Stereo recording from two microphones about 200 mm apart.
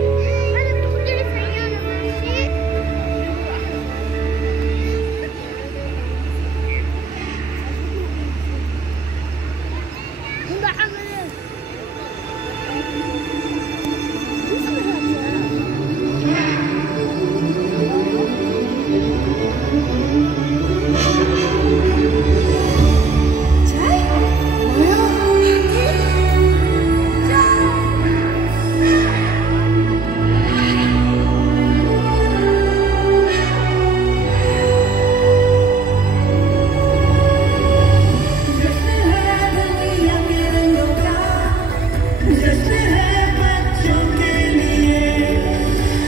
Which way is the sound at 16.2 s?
40° right (ahead or behind).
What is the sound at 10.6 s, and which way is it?
Music, 45° right (ahead or behind).